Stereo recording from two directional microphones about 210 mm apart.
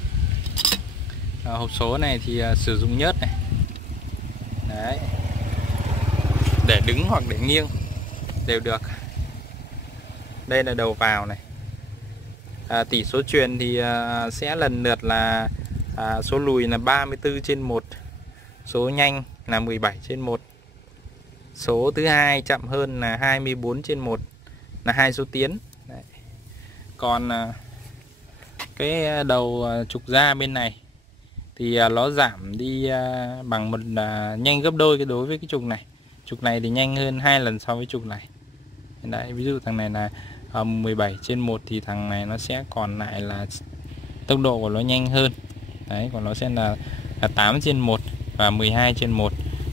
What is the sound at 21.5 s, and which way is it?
Speech, 15° left (ahead or behind).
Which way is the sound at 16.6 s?
10° left (ahead or behind).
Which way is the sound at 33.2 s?
25° left (ahead or behind).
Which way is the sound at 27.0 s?
25° left (ahead or behind).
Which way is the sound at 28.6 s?
10° left (ahead or behind).